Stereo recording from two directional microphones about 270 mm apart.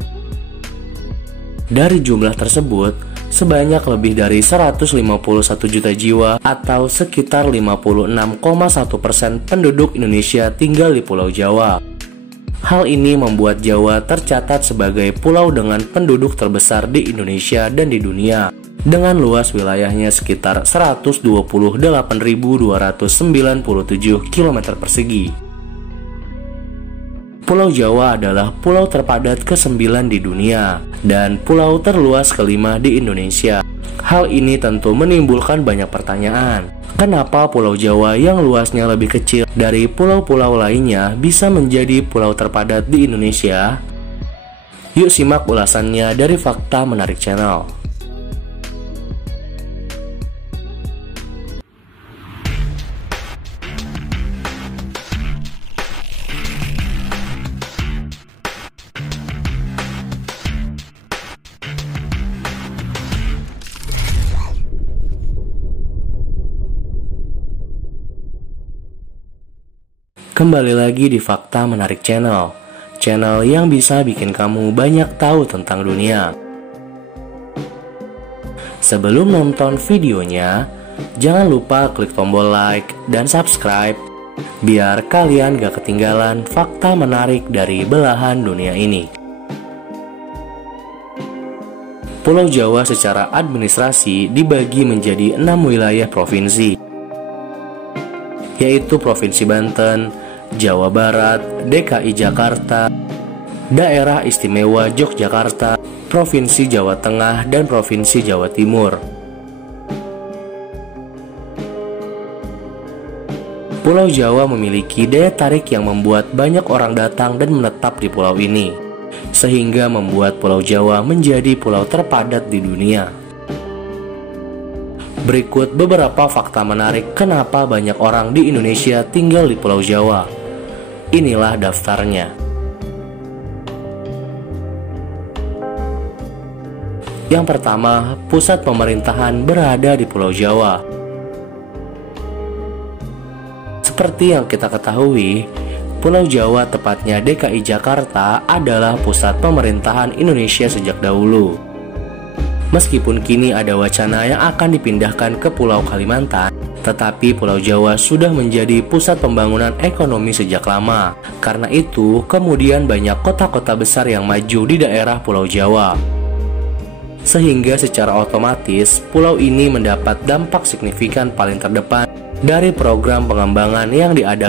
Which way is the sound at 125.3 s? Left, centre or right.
Right.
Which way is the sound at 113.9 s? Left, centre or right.
Right.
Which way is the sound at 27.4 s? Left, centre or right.
Right.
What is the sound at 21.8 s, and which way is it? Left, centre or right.
Speech, right.